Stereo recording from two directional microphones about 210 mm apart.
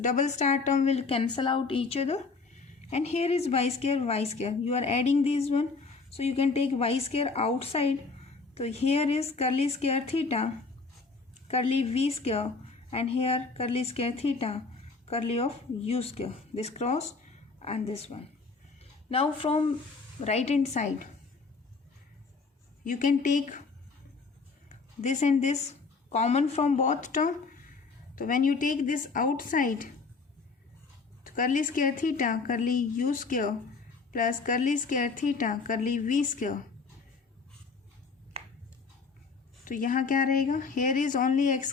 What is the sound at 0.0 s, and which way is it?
A woman's voice, 35° left (ahead or behind).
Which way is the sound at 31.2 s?
40° left (ahead or behind).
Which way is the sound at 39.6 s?
40° left (ahead or behind).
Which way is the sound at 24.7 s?
35° left (ahead or behind).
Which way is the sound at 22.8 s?
40° left (ahead or behind).